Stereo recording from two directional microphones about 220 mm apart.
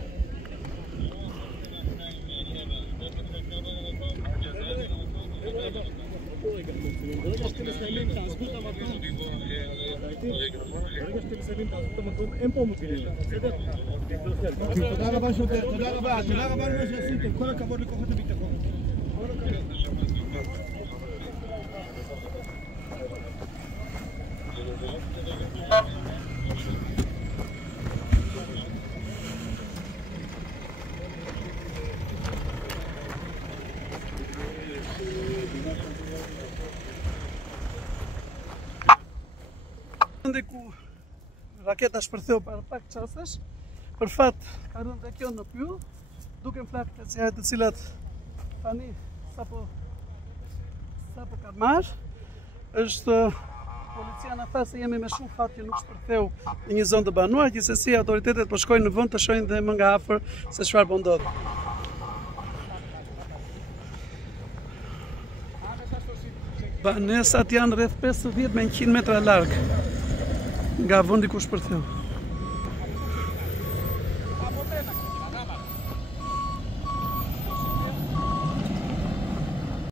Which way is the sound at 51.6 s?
10° right (ahead or behind).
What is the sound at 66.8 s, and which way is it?
Speech, 5° left (ahead or behind).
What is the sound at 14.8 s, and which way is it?
Speech, 45° right (ahead or behind).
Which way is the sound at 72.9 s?
60° left (ahead or behind).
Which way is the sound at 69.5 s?
65° left (ahead or behind).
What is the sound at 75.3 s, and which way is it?
Vehicle, 25° left (ahead or behind).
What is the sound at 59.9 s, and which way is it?
Speech, 5° right (ahead or behind).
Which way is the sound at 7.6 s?
45° right (ahead or behind).